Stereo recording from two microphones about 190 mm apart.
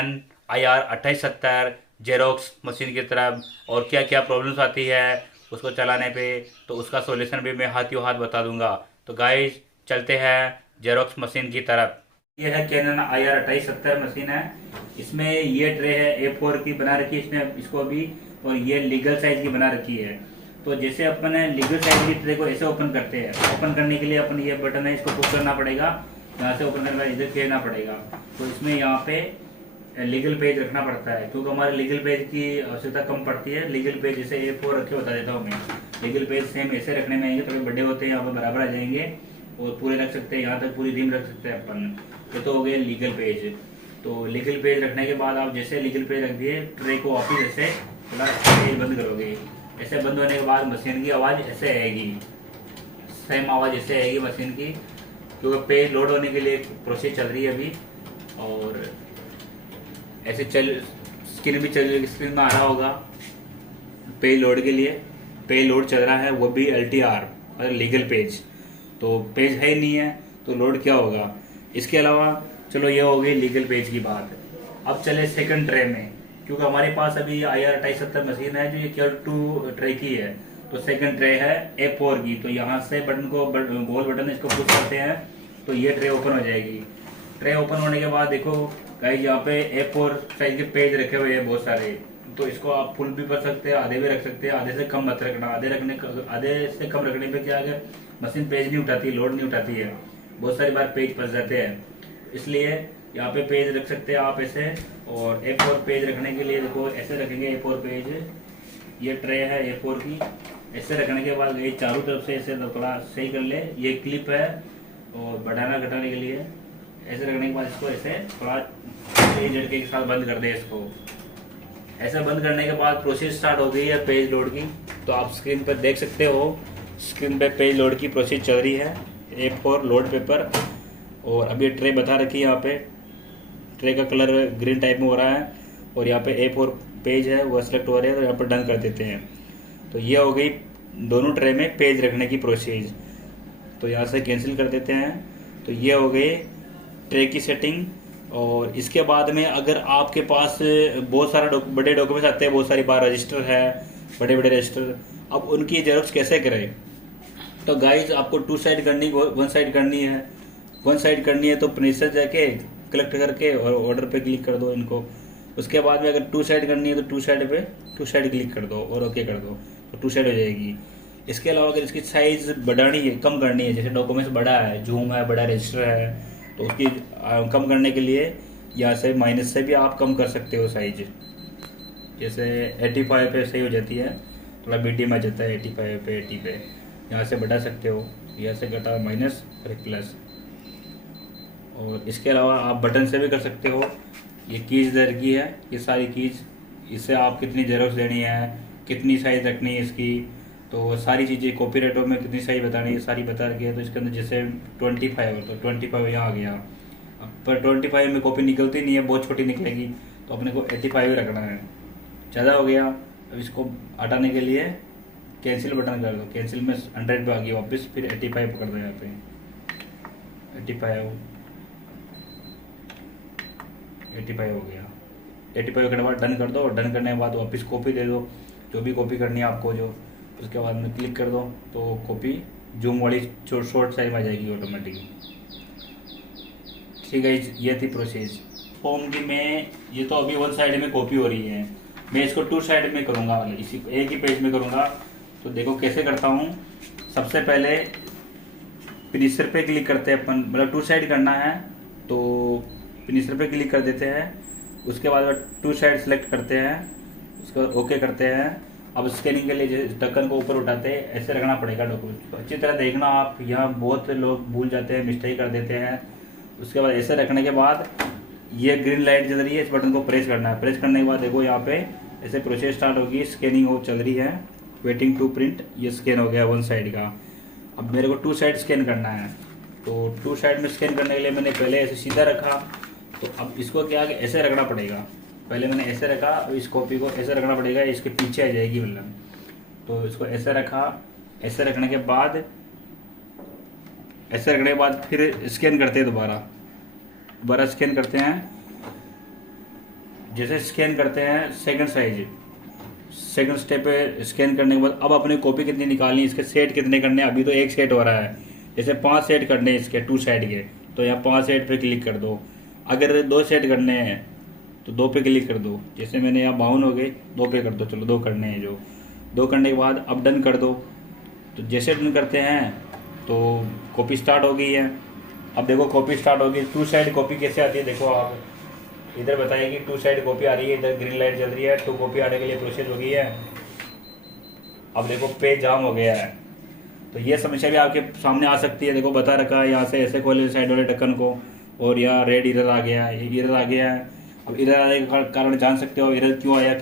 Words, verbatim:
I R अट्ठाईस सत्तर xerox machine की तरफ और क्या क्या प्रॉब्लम्स आती है उसको चलाने पे, तो उसका सॉल्यूशन भी मैं हाथों हाथ बता दूंगा। तो गाइस चलते हैं जेरोक्स मशीन की तरफ। ये है कैनन आई आर अट्ठाईस सत्तर मशीन है। इसमें ये ट्रे है ए फोर की बना रखी है इसने इसको भी, और ये लीगल साइज की बना रखी है। तो जैसे अपन लीगल साइज की ट्रे को ऐसे ओपन करते हैं, ओपन करने के लिए अपन ये बटन है इसको पुश करना पड़ेगा, यहाँ से ओपन करने इधर खींचना पड़ेगा। तो इसमें यहाँ पे लीगल पेज रखना पड़ता है क्योंकि हमारे लीगल पेज की आवश्यकता कम पड़ती है। लीगल पेज जैसे ए फोर रखे बता देता हूँ मैं, लीगल पेज सेम ऐसे रखने में आएंगे, थोड़े बड़े होते हैं यहाँ पे बराबर आ जाएंगे और पूरे रख सकते हैं, यहाँ तक पूरी रिम रख सकते हैं अपन। ये तो हो गए लीगल पेज। तो लीगल पेज रखने के बाद आप जैसे लीगल पेज रख दिए, ट्रे को वापिस ऐसे बंद करोगे। ऐसे बंद होने के बाद मशीन की आवाज़ ऐसे आएगी, सेम आवाज़ ऐसे आएगी मशीन की, क्योंकि पेज लोड होने के लिए प्रोसेस चल रही है अभी। और ऐसे चल स्क्रीन भी चल स्क्रीन में आ रहा होगा पेज लोड के लिए, पेज लोड चल रहा है, वो भी एल टी आर मतलब लीगल पेज। तो पेज है ही नहीं है तो लोड क्या होगा। इसके अलावा चलो ये हो गई लीगल पेज की बात। अब चले सेकंड ट्रे में, क्योंकि हमारे पास अभी आई आर अट्ठाईस सत्तर मशीन है जो ये केवल टू ट्रे की है। तो सेकंड ट्रे है ए फोर की। तो यहाँ से बटन को गोल बटन इसको पुश करते हैं तो ये ट्रे ओपन हो जाएगी। ट्रे ओपन होने के बाद देखो गाइस यहाँ पे ए फोर साइज के पेज रखे हुए हैं बहुत सारे। तो इसको आप फुल भी कर सकते हैं, आधे भी रख सकते हैं, आधे से कम मत रखना। आधे रखने आधे से कम रखने पे क्या है, मशीन पेज नहीं उठाती, लोड नहीं उठाती है, बहुत सारी बार पेज फंस जाते हैं। इसलिए यहाँ पे पेज रख सकते हैं आप ऐसे। और ए फोर पेज रखने के लिए देखो ऐसे रखेंगे ए फोर पेज, ये ट्रे है ए फोर की। ऐसे रखने के बाद ये चारों तरफ से ऐसे थोड़ा सही कर ले, ये क्लिप है और बढ़ाना घटाने के लिए। ऐसे रखने के बाद इसको ऐसे थोड़ा झटके के साथ बंद कर दे इसको। ऐसे बंद करने के बाद प्रोसेस स्टार्ट हो गई है पेज लोड की। तो आप स्क्रीन पर देख सकते हो, स्क्रीन पे पेज लोड की प्रोसेस चल रही है, ए फोर लोड पेपर। और अभी ट्रे बता रखी है, यहाँ पे ट्रे का कलर ग्रीन टाइप में हो रहा है और यहाँ पे ए फोर पेज है वो सेलेक्ट हो रहा है। तो यहाँ पर डन कर देते हैं। तो ये हो गई दोनों ट्रे में पेज रखने की प्रोसेस। तो यहाँ से कैंसिल कर देते हैं। तो ये हो गई ट्रे की सेटिंग। और इसके बाद में अगर आपके पास बहुत सारा डॉक, बड़े डॉक्यूमेंट्स आते हैं, बहुत सारी बार रजिस्टर है, बड़े बड़े रजिस्टर, अब उनकी जेरोक्स कैसे करें। तो गाइज आपको टू साइड करनी, वन साइड करनी है। वन साइड करनी है तो प्रिंटर जाके कलेक्ट करके और ऑर्डर पे क्लिक कर दो इनको। उसके बाद में अगर टू साइड करनी है तो टू साइड पे टू साइड क्लिक कर दो और ओके कर दो, तो टू साइड हो जाएगी। इसके अलावा अगर इसकी साइज बढ़ानी है, कम करनी है, जैसे डॉक्यूमेंट्स बड़ा है, जूम है, बड़ा रजिस्टर है, तो उसकी कम करने के लिए यहाँ से माइनस से भी आप कम कर सकते हो साइज। जैसे एटी फाइव पे सही हो जाती है, थोड़ा मीडियम आ जाता है एटी फाइव पे, एटी पे, यहाँ से बढ़ा सकते हो, यहाँ से घटा माइनस और एक प्लस। और इसके अलावा आप बटन से भी कर सकते हो। ये कीज दर की है, ये सारी कीज, इससे आप कितनी जेरोक्स देनी है, कितनी साइज रखनी है इसकी, तो सारी चीज़ें कॉपीराइटों में कितनी साइज बतानी है सारी बता रखी है। तो इसके अंदर जैसे ट्वेंटी फाइव तो ट्वेंटी फाइव यहाँ आ गया, पर ट्वेंटी फाइव में कॉपी निकलती नहीं है, बहुत छोटी निकलेगी, तो अपने को एटी फाइव रखना है। ज़्यादा हो गया, अब इसको हटाने के लिए कैंसिल बटन कर दो, कैंसिल में हंड्रेड पे आ गई वापस, फिर एटी फाइव पकड़ दो यहाँ पे, एटी फाइव एटी फाइव हो गया। एटी फाइव के बाद डन कर दो, और डन करने के बाद वापस कॉपी दे दो, जो भी कॉपी करनी है आपको जो, उसके बाद में क्लिक कर दो तो कॉपी जूम वाली शॉर्ट साइज में आ जाएगी ऑटोमेटिक। ठीक है, ये थी प्रोसेस फॉर्म की। मैं ये तो अभी वन साइड में कॉपी हो रही है, मैं इसको टू साइड में करूँगा, इसी एक ही पेज में करूँगा। तो देखो कैसे करता हूँ। सबसे पहले फिनिशर पे क्लिक करते हैं अपन, मतलब टू साइड करना है तो फिनिशर पे क्लिक कर देते हैं। उसके बाद टू साइड सेलेक्ट करते हैं, उसके बाद ओके करते हैं। अब स्कैनिंग के लिए ढक्कन को ऊपर उठाते हैं, ऐसे रखना पड़ेगा डॉक्यूमेंट। तो अच्छी तरह देखना आप, यहाँ बहुत लोग भूल जाते हैं, मिस्टेक कर देते हैं। उसके बाद ऐसे रखने के बाद ये ग्रीन लाइट जल रही है, इस बटन को प्रेस करना है। प्रेस करने के बाद देखो यहाँ पे ऐसे प्रोसेस स्टार्ट होगी, स्कैनिंग हो चल रही है, वेटिंग टू प्रिंट। ये स्कैन हो गया वन साइड का। अब मेरे को टू साइड स्कैन करना है, तो टू साइड में स्कैन करने के लिए मैंने पहले ऐसे सीधा रखा, तो अब इसको क्या कि ऐसे रखना पड़ेगा। पहले मैंने ऐसे रखा, अब इस कॉपी को ऐसे रखना पड़ेगा, इसके पीछे आ जाएगी मतलब। तो इसको ऐसे रखा, ऐसे रखने के बाद ऐसे रखने के बाद फिर स्कैन करते हैं, दोबारा दोबारा स्कैन करते हैं। जैसे स्कैन करते हैं सेकंड साइज, सेकंड स्टेप पे स्कैन करने के बाद अब अपने कॉपी कितनी निकालनी, इसके सेट कितने करने हैं। अभी तो एक सेट हो रहा है, जैसे पांच सेट करने हैं इसके टू साइड के, तो यहाँ पांच सेट पे क्लिक कर दो। अगर दो सेट करने हैं तो दो पे क्लिक कर दो, जैसे मैंने यहाँ बावन हो गए, दो पे कर दो, चलो दो करने हैं जो। दो करने के बाद अब डन कर दो। तो जैसे डन करते हैं तो कॉपी स्टार्ट हो गई है। अब देखो कॉपी स्टार्ट हो गई। टू साइड कॉपी कैसे आती है देखो आप, इधर बताइए कि टू साइड कॉपी आ रही है, इधर ग्रीन लाइट जल रही है, टू कॉपी आने के लिए प्रोसेस हो गई है। अब देखो पेज जाम हो गया है, तो ये समस्या भी आपके सामने आ सकती है। देखो बता रखा है, यहाँ से ऐसे खोले साइड वाले ढक्कन को, और यहाँ रेड इरर आ गया है, इरर आ गया है। अब इरर आने का कारण जान सकते हो इरर क्यों आया।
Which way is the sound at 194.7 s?
60° left (ahead or behind).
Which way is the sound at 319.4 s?
50° left (ahead or behind).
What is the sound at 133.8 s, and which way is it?
Speech, 50° left (ahead or behind).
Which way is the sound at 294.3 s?
55° left (ahead or behind).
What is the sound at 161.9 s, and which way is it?
A man's voice, 55° left (ahead or behind).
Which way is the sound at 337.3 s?
50° left (ahead or behind).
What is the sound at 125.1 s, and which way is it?
Speech, 50° left (ahead or behind).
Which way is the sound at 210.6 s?
65° left (ahead or behind).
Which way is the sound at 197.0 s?
65° left (ahead or behind).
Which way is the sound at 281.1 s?
60° left (ahead or behind).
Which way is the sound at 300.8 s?
55° left (ahead or behind).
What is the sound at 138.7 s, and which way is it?
Speech, 50° left (ahead or behind).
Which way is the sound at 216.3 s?
65° left (ahead or behind).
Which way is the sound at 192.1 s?
65° left (ahead or behind).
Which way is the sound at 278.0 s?
55° left (ahead or behind).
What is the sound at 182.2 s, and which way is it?
A man's voice, 65° left (ahead or behind).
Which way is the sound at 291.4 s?
60° left (ahead or behind).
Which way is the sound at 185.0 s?
65° left (ahead or behind).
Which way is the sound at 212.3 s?
65° left (ahead or behind).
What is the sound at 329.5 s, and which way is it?
Speech, 40° left (ahead or behind).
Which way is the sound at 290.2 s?
55° left (ahead or behind).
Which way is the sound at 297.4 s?
60° left (ahead or behind).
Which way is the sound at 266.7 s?
55° left (ahead or behind).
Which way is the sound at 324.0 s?
50° left (ahead or behind).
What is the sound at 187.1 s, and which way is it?
Speech, 65° left (ahead or behind).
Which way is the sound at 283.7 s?
60° left (ahead or behind).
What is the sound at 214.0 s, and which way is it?
Speech, 65° left (ahead or behind).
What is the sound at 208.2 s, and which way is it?
Speech, 60° left (ahead or behind).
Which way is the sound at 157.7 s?
55° left (ahead or behind).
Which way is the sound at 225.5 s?
60° left (ahead or behind).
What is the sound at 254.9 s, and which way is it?
Speech, 55° left (ahead or behind).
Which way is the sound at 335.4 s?
35° left (ahead or behind).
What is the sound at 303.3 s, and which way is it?
Speech, 55° left (ahead or behind).